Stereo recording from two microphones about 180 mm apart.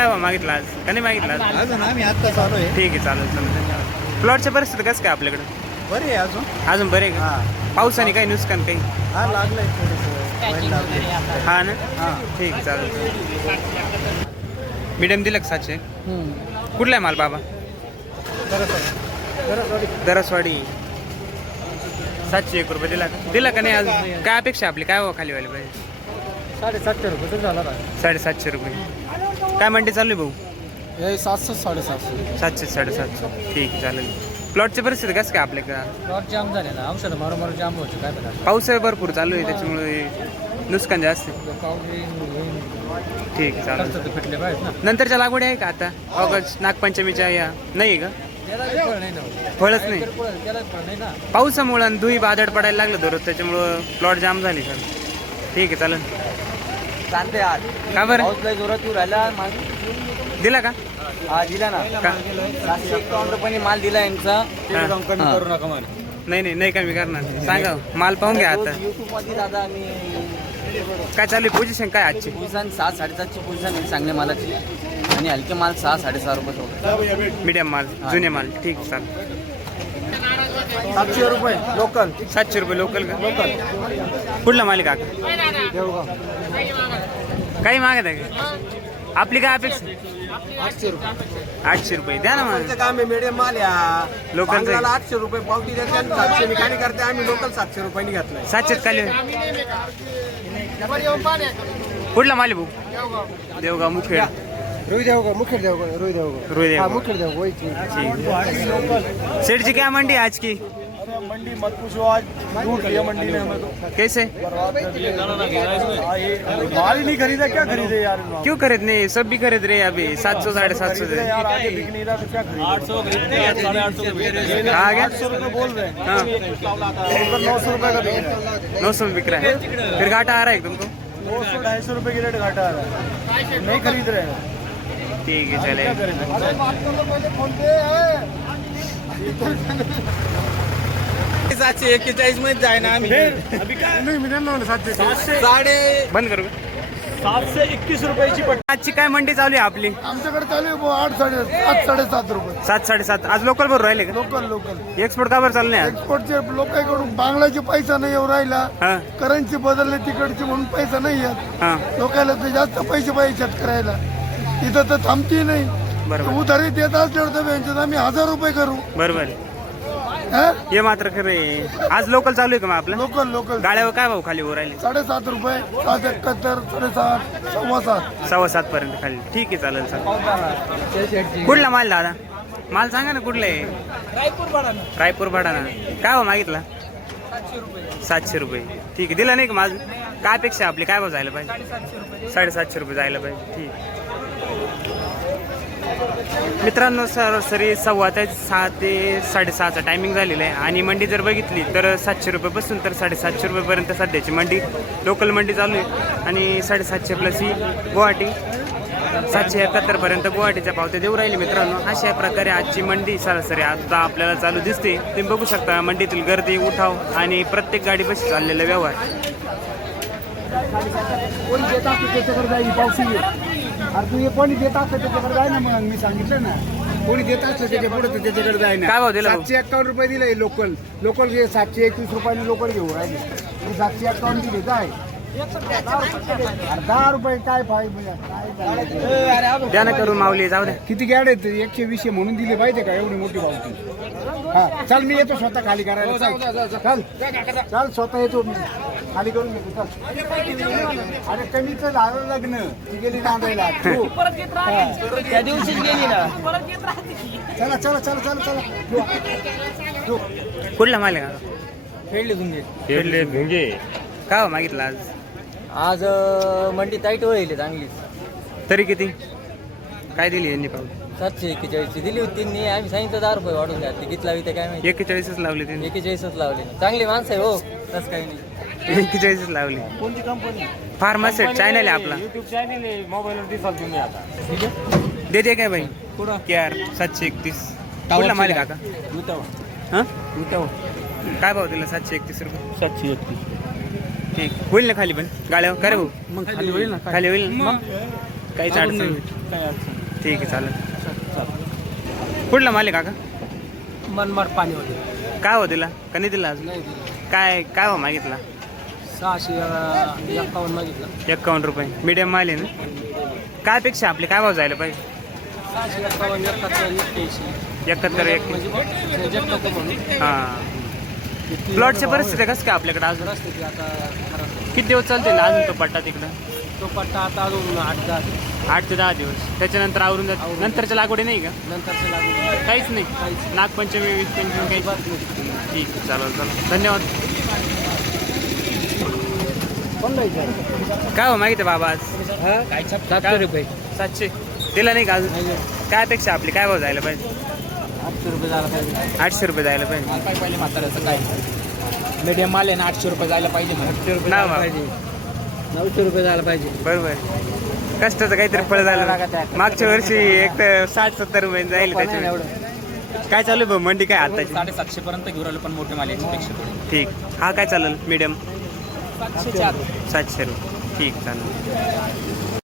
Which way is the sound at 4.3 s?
15° right (ahead or behind).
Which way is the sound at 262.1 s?
50° left (ahead or behind).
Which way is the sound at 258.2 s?
40° right (ahead or behind).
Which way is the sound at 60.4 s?
15° right (ahead or behind).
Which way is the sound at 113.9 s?
20° right (ahead or behind).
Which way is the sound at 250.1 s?
45° right (ahead or behind).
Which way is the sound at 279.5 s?
15° right (ahead or behind).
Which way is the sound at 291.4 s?
15° right (ahead or behind).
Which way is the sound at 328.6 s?
25° right (ahead or behind).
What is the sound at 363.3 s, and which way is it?
Speech, 25° right (ahead or behind).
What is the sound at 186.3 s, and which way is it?
Speech, 20° right (ahead or behind).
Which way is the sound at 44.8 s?
20° right (ahead or behind).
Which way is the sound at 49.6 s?
15° right (ahead or behind).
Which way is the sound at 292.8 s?
45° right (ahead or behind).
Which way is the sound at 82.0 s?
15° left (ahead or behind).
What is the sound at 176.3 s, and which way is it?
Speech, 10° right (ahead or behind).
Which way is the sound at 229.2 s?
70° right (ahead or behind).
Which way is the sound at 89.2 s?
10° right (ahead or behind).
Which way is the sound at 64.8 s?
10° right (ahead or behind).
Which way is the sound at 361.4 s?
15° right (ahead or behind).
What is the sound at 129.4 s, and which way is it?
Speech, 70° right (ahead or behind).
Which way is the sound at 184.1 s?
35° left (ahead or behind).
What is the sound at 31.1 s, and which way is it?
Speech, 5° right (ahead or behind).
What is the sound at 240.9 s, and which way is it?
Speech, 70° right (ahead or behind).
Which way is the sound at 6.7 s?
20° right (ahead or behind).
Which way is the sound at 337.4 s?
70° right (ahead or behind).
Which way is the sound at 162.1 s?
25° right (ahead or behind).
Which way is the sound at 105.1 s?
40° right (ahead or behind).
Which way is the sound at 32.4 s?
20° right (ahead or behind).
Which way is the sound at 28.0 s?
15° right (ahead or behind).